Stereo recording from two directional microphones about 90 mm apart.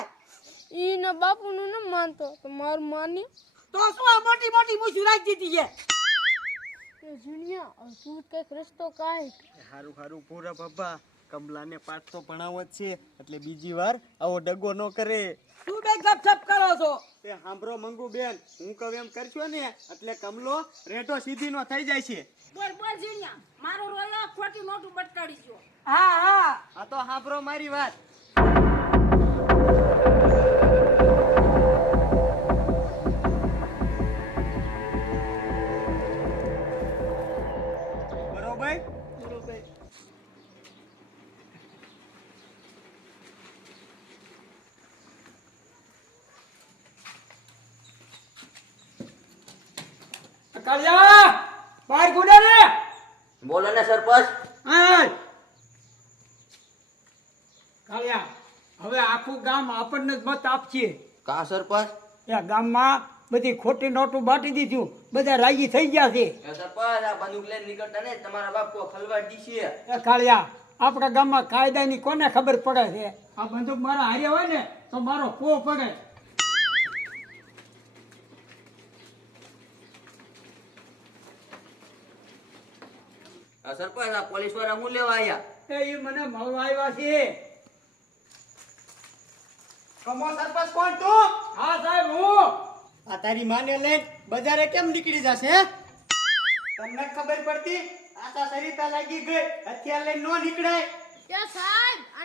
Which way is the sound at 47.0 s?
20° left (ahead or behind).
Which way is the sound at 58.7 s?
40° right (ahead or behind).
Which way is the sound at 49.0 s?
45° right (ahead or behind).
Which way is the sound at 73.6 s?
50° right (ahead or behind).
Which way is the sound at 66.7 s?
Centre (ahead or behind).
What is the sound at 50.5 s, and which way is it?
A woman's voice, 55° right (ahead or behind).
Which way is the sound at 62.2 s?
30° right (ahead or behind).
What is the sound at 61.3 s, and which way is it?
Speech, 45° right (ahead or behind).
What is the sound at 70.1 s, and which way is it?
A man's voice, 40° right (ahead or behind).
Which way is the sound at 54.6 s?
45° right (ahead or behind).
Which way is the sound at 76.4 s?
Centre (ahead or behind).